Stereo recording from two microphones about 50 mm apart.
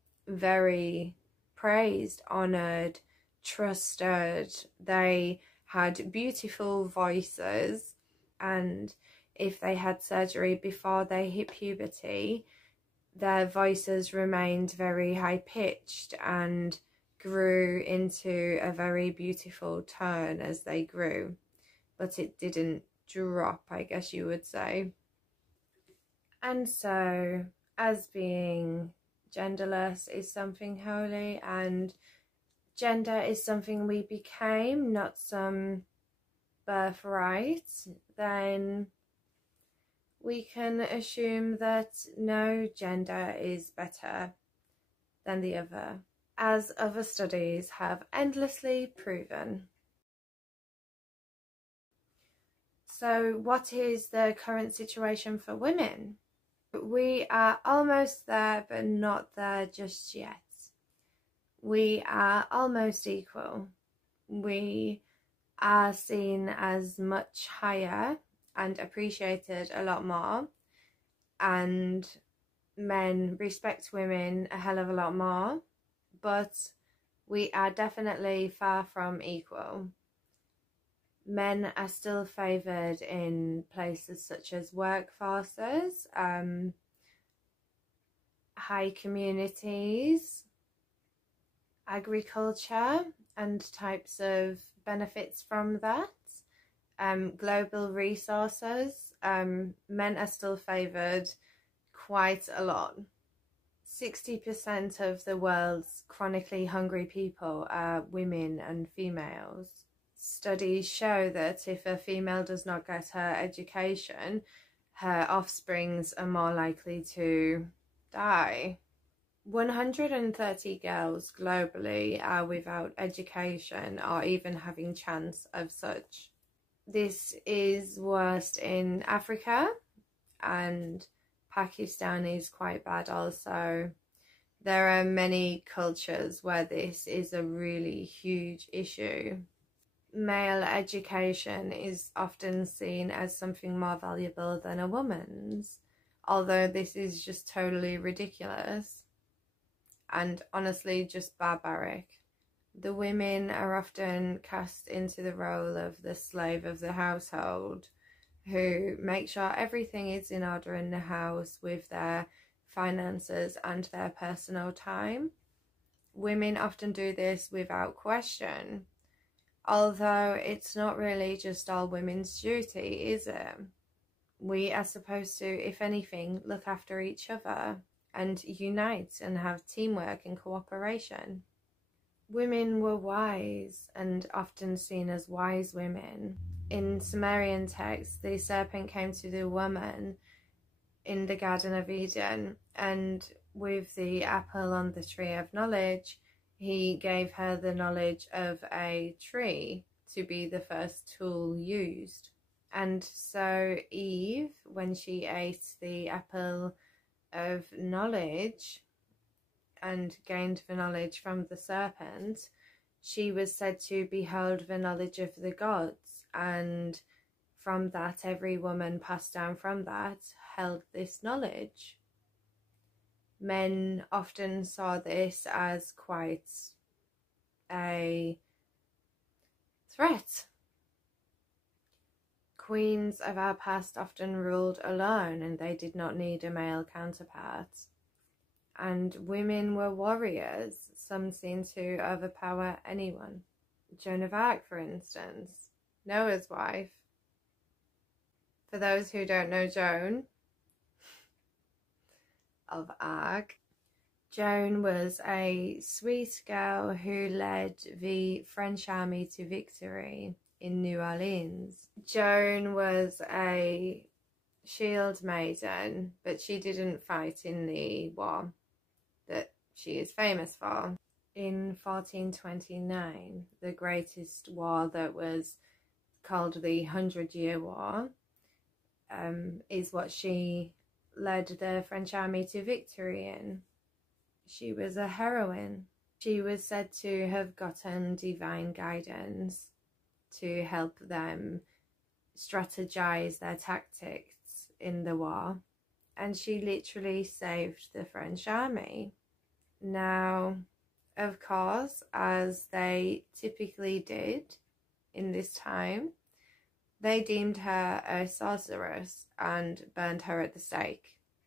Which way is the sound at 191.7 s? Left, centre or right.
Right.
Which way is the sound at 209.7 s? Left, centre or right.
Right.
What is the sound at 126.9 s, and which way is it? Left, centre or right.
A woman's voice, centre.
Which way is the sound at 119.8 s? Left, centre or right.
Right.